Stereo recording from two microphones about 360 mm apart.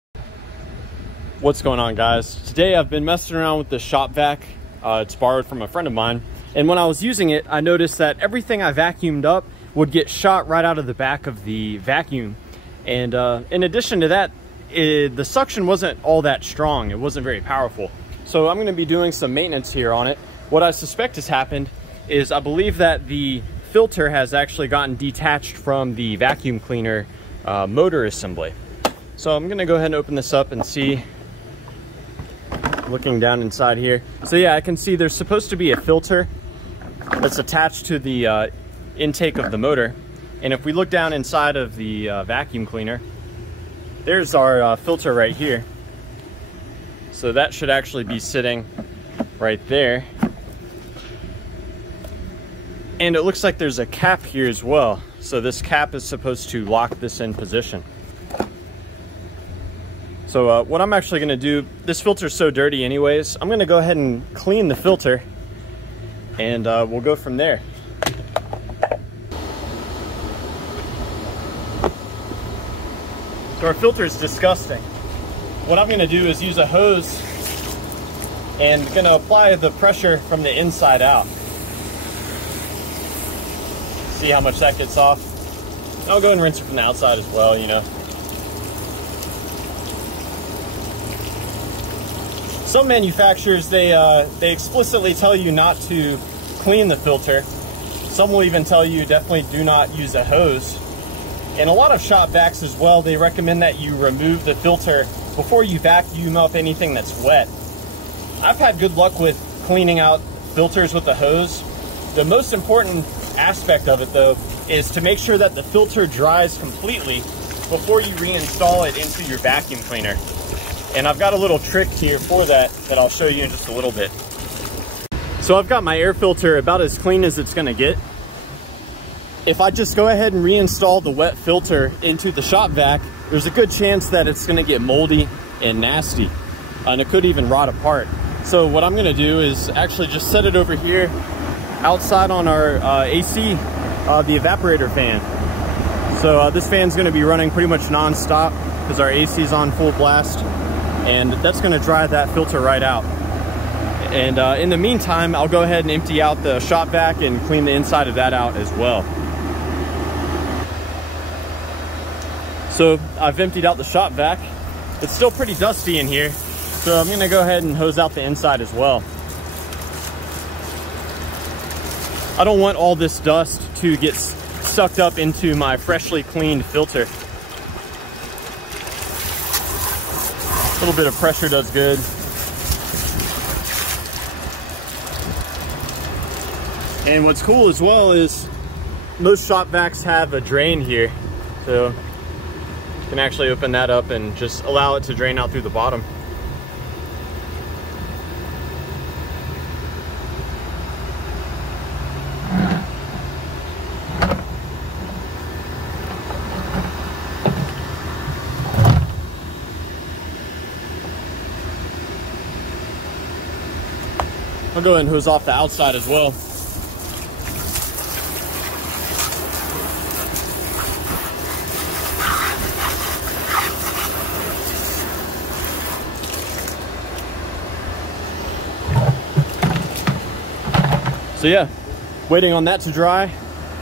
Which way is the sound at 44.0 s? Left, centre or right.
Centre.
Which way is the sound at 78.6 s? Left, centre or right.
Centre.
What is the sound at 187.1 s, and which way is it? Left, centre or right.
Speech, right.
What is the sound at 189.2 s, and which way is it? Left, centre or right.
Speech, centre.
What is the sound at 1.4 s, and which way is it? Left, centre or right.
Speech, centre.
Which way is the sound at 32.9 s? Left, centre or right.
Centre.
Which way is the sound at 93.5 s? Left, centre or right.
Centre.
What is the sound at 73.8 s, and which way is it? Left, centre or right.
Speech, centre.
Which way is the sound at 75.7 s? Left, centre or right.
Right.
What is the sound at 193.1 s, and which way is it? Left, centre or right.
Speech, centre.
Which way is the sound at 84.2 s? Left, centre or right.
Centre.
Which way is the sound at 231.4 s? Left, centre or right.
Centre.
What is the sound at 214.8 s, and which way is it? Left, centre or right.
Speech, centre.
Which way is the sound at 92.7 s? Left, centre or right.
Centre.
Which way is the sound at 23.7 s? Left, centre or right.
Centre.